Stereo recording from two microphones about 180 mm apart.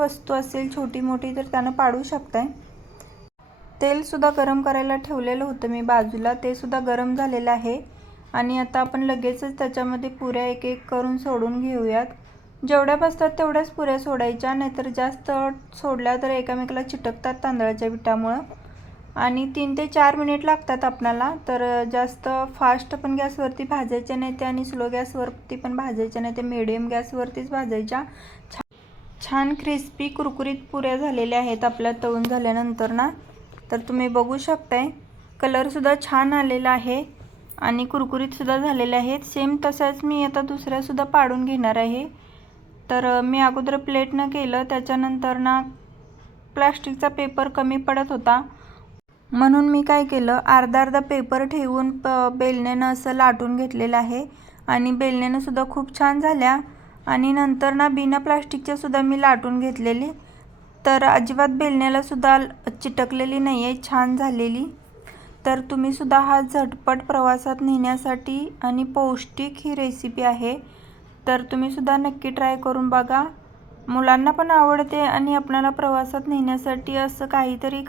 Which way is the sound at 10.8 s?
10° right (ahead or behind).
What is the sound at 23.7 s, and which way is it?
A woman's voice, 5° left (ahead or behind).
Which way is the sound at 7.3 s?
20° right (ahead or behind).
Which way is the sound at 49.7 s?
15° right (ahead or behind).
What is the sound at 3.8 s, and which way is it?
A woman's voice, 20° right (ahead or behind).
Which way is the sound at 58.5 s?
15° right (ahead or behind).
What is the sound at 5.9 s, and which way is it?
A woman's voice, 20° right (ahead or behind).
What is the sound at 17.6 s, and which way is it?
A woman's voice, 15° right (ahead or behind).